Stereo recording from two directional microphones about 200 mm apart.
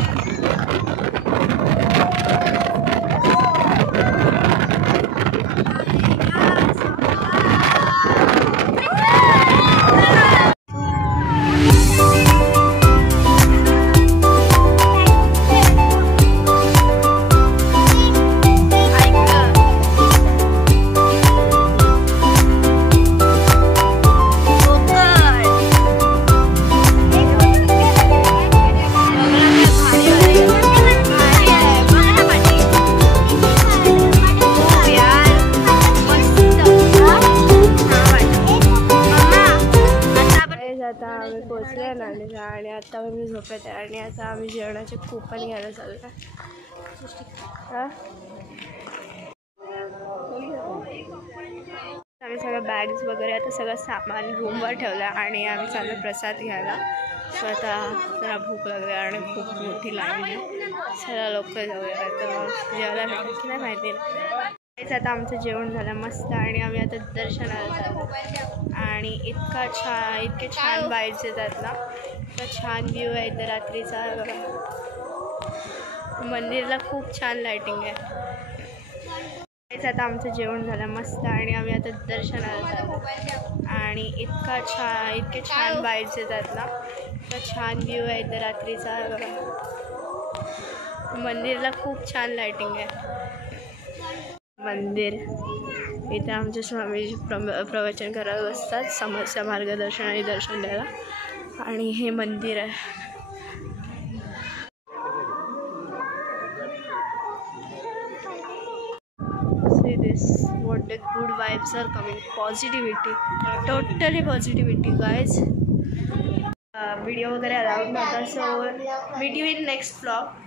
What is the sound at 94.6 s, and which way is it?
Speech, 5° right (ahead or behind).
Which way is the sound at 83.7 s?
5° left (ahead or behind).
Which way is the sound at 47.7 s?
10° left (ahead or behind).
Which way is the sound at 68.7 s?
5° left (ahead or behind).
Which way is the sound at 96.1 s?
Centre (ahead or behind).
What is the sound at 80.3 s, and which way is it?
Speech, 10° right (ahead or behind).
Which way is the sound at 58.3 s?
10° right (ahead or behind).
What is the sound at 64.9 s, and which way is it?
Speech, 5° right (ahead or behind).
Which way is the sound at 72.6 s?
5° left (ahead or behind).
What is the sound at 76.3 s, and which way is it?
Speech, 5° right (ahead or behind).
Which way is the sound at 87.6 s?
5° left (ahead or behind).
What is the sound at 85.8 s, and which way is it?
Speech, 5° right (ahead or behind).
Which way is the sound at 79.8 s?
5° right (ahead or behind).